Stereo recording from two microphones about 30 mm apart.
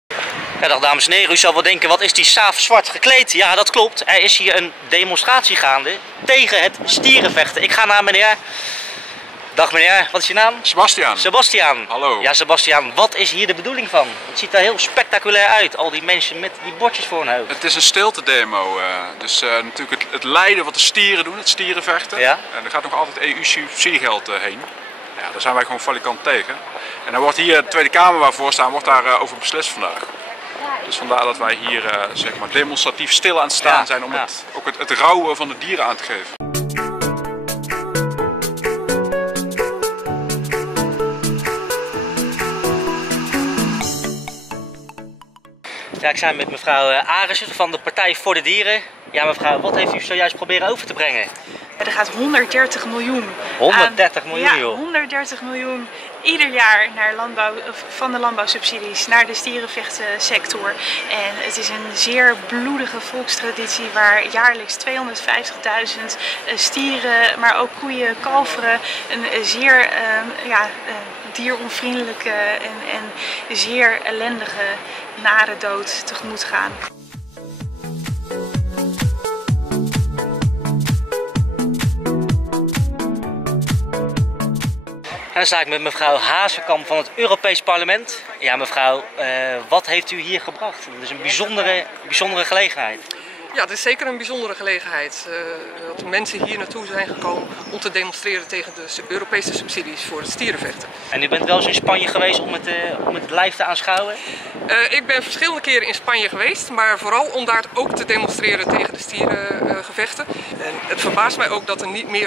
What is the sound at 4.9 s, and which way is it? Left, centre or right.
Speech, left.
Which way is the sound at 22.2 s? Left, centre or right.
Centre.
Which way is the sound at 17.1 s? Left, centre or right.
Centre.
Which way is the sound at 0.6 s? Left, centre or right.
Centre.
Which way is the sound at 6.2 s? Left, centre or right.
Centre.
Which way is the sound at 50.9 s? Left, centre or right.
Left.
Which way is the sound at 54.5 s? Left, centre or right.
Centre.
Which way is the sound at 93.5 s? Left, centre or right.
Centre.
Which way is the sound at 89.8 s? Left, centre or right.
Left.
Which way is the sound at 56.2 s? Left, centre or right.
Centre.